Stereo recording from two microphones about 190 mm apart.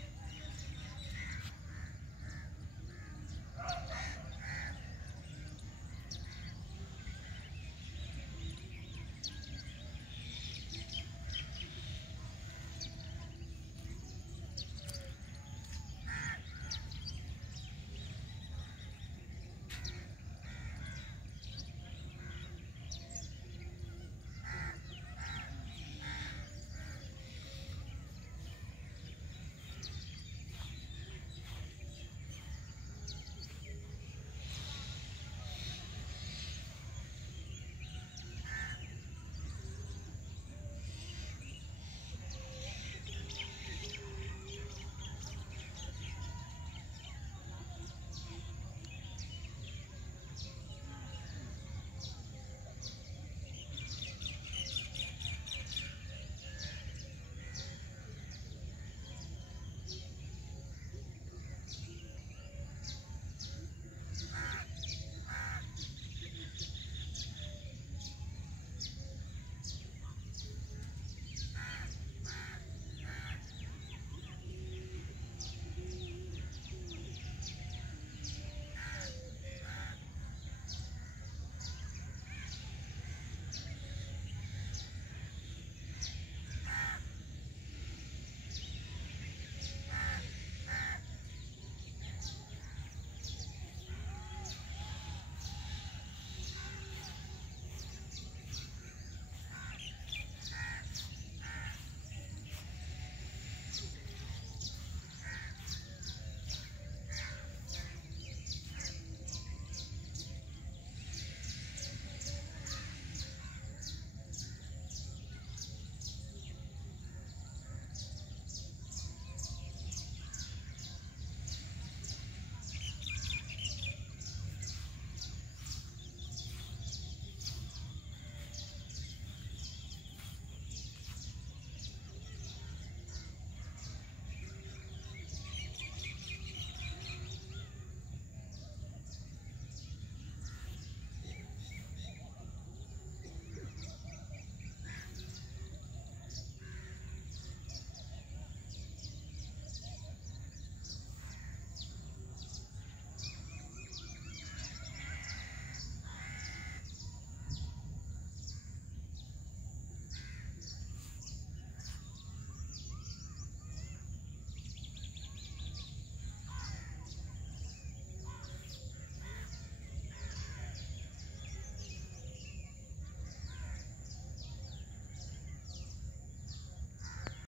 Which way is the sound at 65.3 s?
30° left (ahead or behind).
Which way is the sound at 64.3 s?
30° left (ahead or behind).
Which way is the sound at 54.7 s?
15° right (ahead or behind).